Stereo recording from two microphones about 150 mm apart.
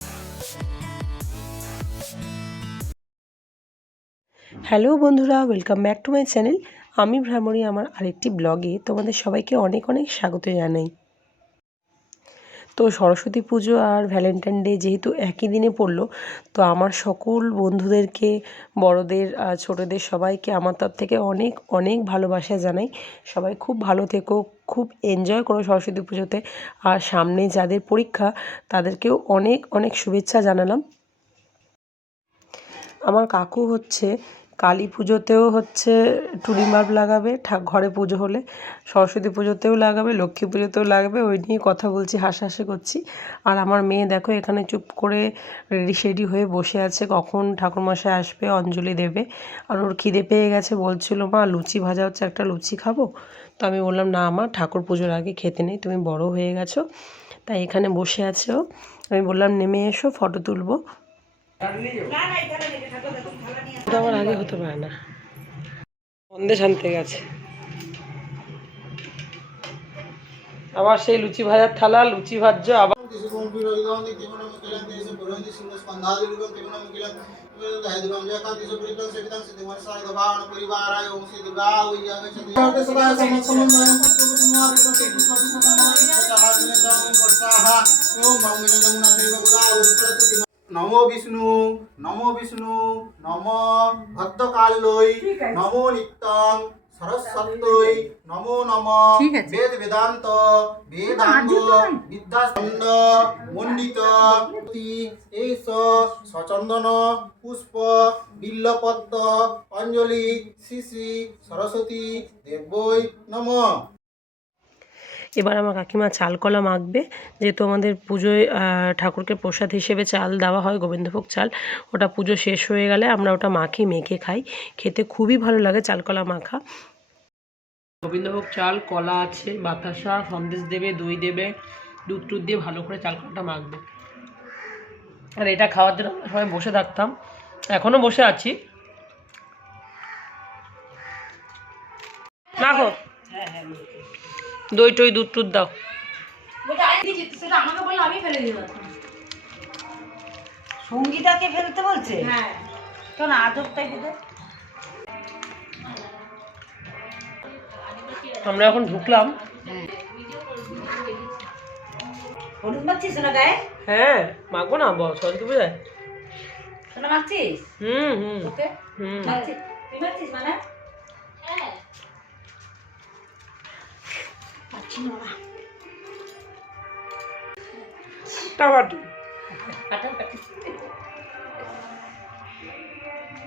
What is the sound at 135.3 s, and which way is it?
Speech, 15° left (ahead or behind).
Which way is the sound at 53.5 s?
5° left (ahead or behind).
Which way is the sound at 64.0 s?
Centre (ahead or behind).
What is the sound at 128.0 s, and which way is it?
Speech, 5° left (ahead or behind).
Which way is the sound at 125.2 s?
25° left (ahead or behind).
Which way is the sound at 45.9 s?
20° left (ahead or behind).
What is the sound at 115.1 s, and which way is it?
Speech, 20° left (ahead or behind).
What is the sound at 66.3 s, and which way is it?
Speech, centre (ahead or behind).